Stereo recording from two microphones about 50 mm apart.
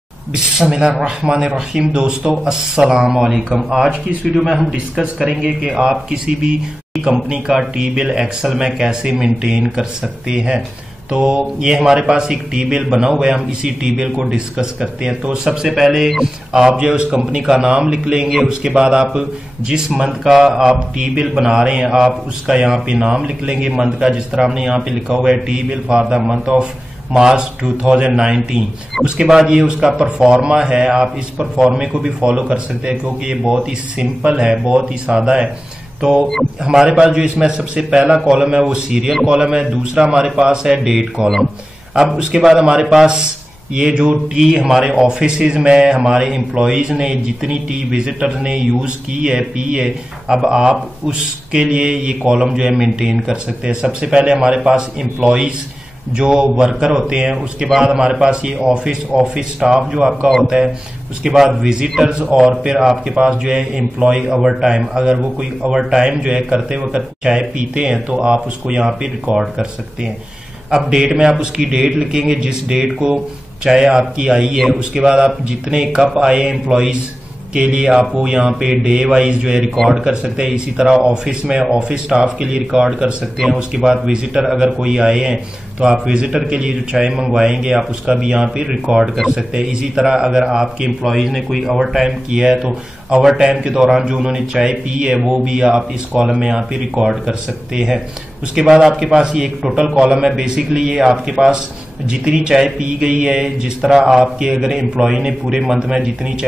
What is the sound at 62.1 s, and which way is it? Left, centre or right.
Speech, centre.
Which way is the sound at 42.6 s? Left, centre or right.
Centre.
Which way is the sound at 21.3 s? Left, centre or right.
Centre.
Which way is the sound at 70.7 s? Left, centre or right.
Centre.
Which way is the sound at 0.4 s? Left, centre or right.
Centre.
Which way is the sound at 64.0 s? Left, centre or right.
Centre.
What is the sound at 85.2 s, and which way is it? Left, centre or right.
A man's voice, centre.